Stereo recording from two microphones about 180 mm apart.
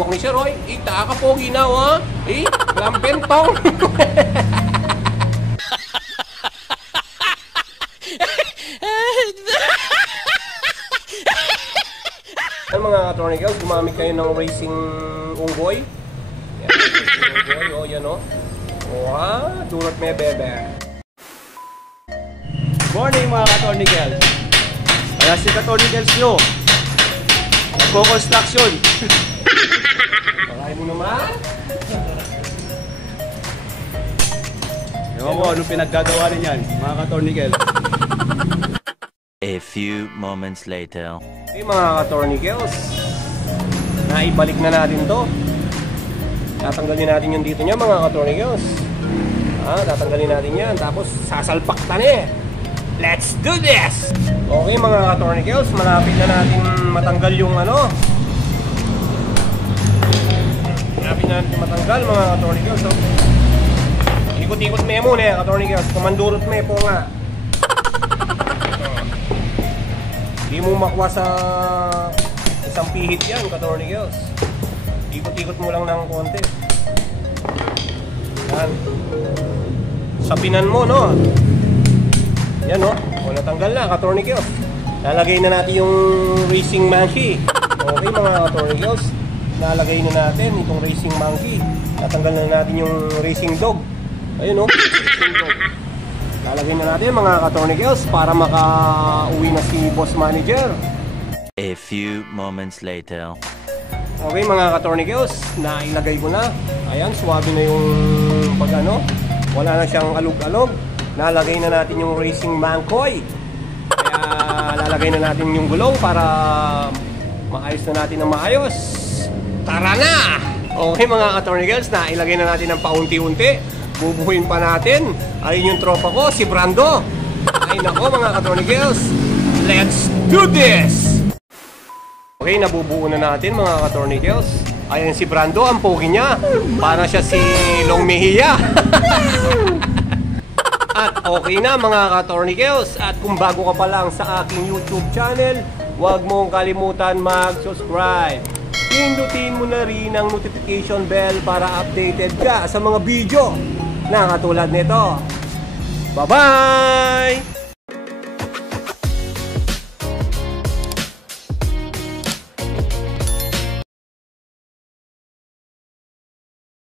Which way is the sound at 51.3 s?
15° right (ahead or behind).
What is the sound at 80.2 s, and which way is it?
Speech, centre (ahead or behind).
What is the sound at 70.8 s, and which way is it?
Speech, 20° right (ahead or behind).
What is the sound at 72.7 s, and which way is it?
Speech, 10° right (ahead or behind).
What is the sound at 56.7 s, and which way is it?
Speech, 5° right (ahead or behind).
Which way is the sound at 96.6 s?
20° right (ahead or behind).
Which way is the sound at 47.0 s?
5° right (ahead or behind).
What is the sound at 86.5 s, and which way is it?
Speech, 30° right (ahead or behind).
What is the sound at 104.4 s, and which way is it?
Speech, 5° right (ahead or behind).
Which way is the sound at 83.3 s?
5° right (ahead or behind).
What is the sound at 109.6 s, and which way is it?
Speech, 15° left (ahead or behind).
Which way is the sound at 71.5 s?
20° right (ahead or behind).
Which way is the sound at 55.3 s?
5° left (ahead or behind).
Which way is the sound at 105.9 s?
20° left (ahead or behind).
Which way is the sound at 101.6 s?
Centre (ahead or behind).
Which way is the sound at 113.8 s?
Centre (ahead or behind).